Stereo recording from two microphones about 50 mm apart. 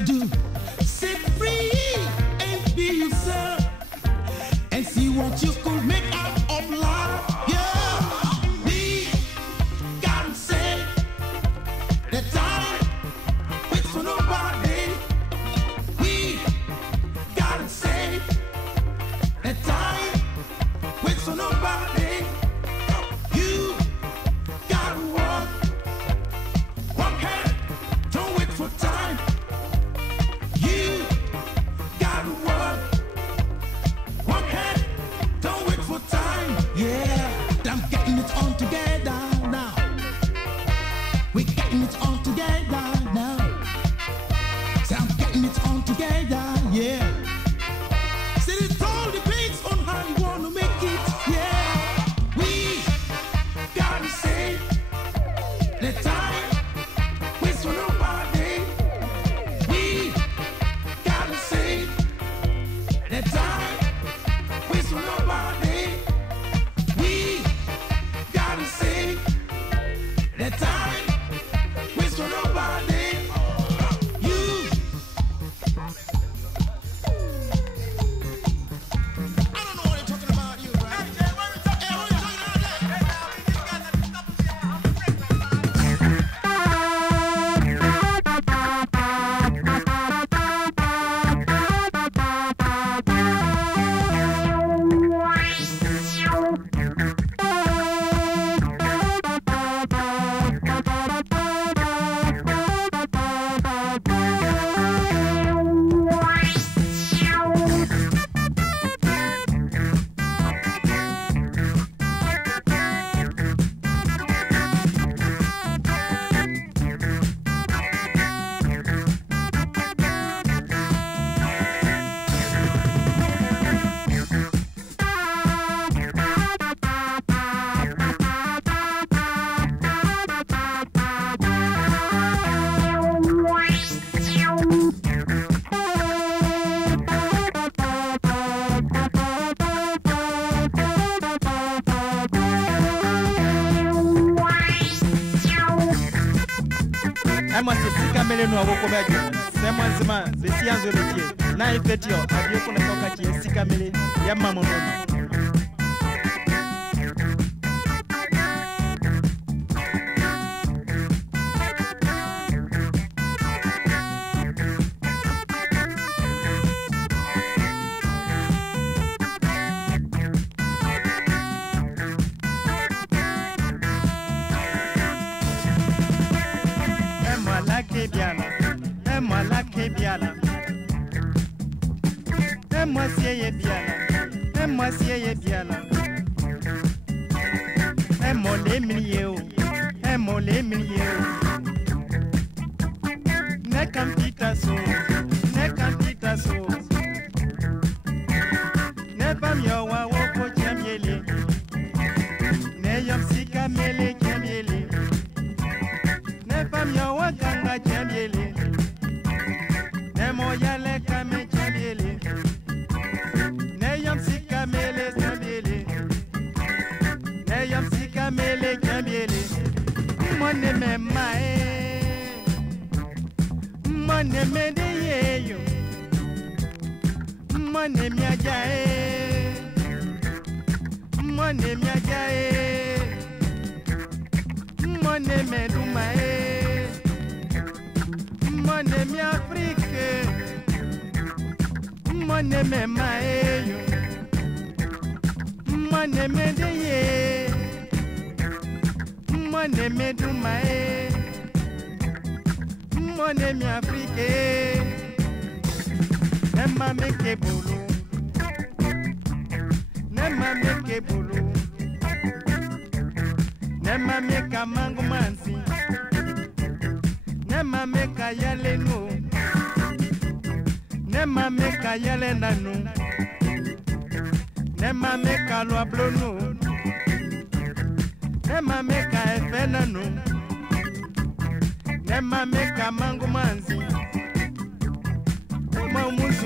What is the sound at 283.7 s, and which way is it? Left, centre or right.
Music, centre.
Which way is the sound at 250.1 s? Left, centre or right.
Centre.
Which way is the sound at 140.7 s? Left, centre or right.
Centre.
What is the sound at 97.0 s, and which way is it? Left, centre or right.
Music, centre.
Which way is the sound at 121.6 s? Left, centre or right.
Centre.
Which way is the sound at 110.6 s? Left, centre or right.
Centre.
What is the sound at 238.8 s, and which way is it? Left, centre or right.
Music, centre.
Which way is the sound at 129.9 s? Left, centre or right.
Centre.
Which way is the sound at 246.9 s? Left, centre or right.
Centre.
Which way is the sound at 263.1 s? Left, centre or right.
Centre.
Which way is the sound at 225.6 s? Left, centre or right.
Centre.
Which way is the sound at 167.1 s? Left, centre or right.
Centre.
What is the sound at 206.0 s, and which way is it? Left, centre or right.
Music, centre.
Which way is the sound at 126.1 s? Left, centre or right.
Centre.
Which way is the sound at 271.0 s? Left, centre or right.
Centre.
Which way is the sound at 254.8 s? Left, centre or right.
Centre.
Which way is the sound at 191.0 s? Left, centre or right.
Centre.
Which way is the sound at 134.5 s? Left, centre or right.
Centre.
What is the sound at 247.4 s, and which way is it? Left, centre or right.
Music, centre.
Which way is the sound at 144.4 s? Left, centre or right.
Right.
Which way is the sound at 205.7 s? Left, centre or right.
Right.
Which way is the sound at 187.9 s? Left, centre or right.
Centre.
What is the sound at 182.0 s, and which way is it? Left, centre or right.
Music, centre.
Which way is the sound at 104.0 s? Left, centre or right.
Centre.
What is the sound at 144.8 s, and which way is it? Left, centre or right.
Music, centre.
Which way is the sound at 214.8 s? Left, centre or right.
Centre.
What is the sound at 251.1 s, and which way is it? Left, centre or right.
Music, centre.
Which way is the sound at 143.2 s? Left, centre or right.
Centre.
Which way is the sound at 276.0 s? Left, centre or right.
Centre.